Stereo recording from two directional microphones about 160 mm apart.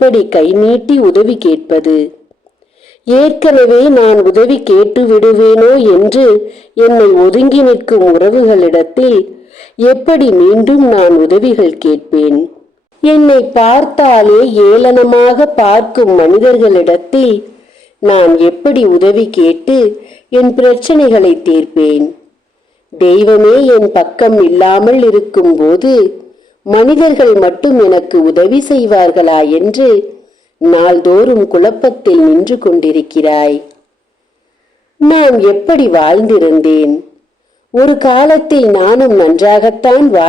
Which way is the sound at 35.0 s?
30° left (ahead or behind).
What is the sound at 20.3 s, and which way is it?
Speech, 30° left (ahead or behind).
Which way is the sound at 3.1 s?
35° left (ahead or behind).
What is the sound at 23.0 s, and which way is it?
A man's voice, 35° left (ahead or behind).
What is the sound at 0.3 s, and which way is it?
Speech, 40° left (ahead or behind).